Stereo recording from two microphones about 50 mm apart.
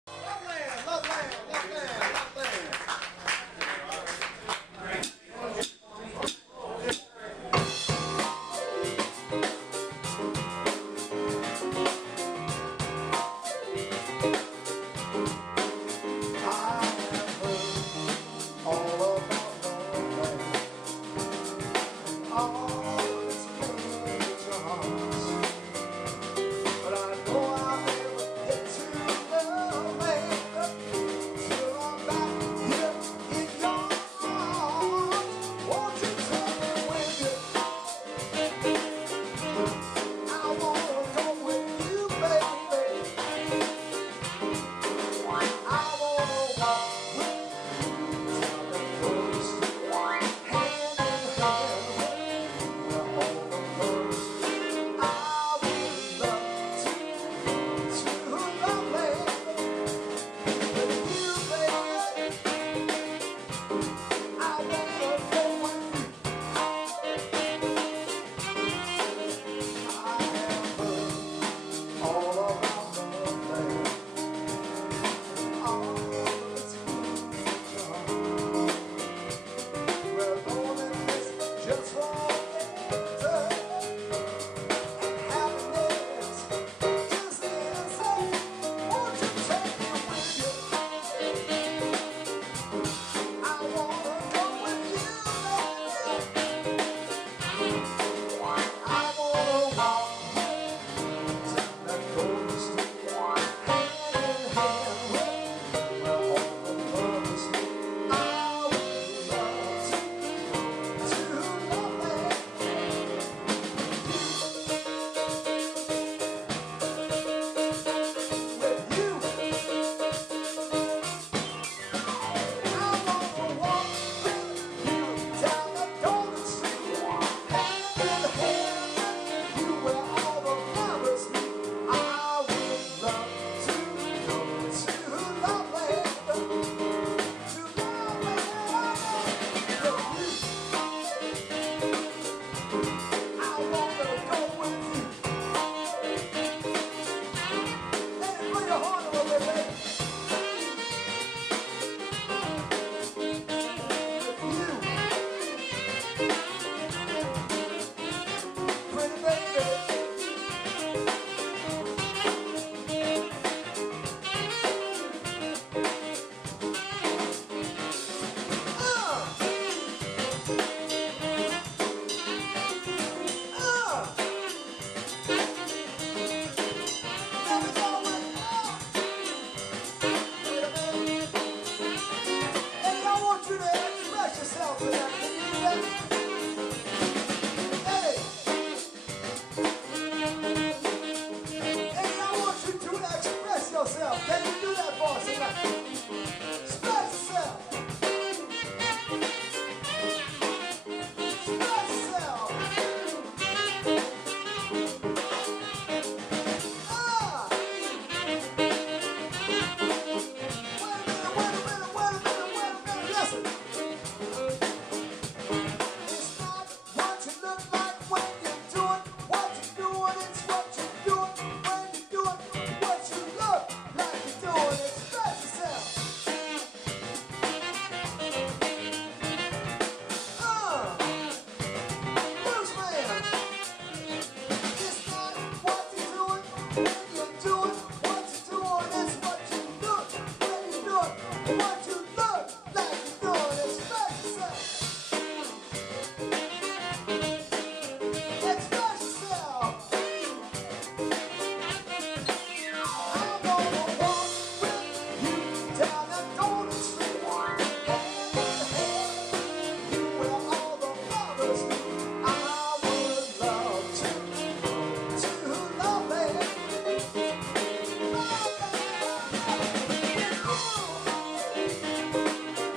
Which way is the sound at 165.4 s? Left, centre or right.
Centre.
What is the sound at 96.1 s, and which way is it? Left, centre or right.
Music, centre.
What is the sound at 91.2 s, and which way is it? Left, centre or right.
Music, centre.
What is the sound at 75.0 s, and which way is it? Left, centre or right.
Music, centre.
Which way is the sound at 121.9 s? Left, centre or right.
Centre.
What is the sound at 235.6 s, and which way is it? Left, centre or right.
Music, centre.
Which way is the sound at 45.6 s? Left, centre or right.
Centre.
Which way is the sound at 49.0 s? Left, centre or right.
Centre.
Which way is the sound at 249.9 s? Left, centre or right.
Centre.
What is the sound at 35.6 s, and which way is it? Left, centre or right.
Drum, centre.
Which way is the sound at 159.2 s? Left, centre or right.
Centre.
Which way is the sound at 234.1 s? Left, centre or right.
Centre.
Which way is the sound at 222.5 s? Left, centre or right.
Centre.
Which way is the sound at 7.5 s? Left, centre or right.
Centre.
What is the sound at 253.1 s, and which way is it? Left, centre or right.
Music, centre.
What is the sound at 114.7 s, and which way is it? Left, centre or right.
Music, centre.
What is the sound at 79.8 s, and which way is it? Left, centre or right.
Music, centre.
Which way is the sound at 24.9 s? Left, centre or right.
Centre.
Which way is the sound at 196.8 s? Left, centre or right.
Centre.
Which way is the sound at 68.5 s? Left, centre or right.
Centre.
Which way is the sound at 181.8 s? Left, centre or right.
Centre.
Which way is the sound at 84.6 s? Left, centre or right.
Centre.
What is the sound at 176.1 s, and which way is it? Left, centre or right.
Music, centre.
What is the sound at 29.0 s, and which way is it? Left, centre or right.
Music, centre.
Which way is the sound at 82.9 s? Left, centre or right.
Centre.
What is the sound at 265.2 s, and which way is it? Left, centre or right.
Music, centre.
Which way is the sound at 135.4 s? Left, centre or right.
Centre.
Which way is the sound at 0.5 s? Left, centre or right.
Centre.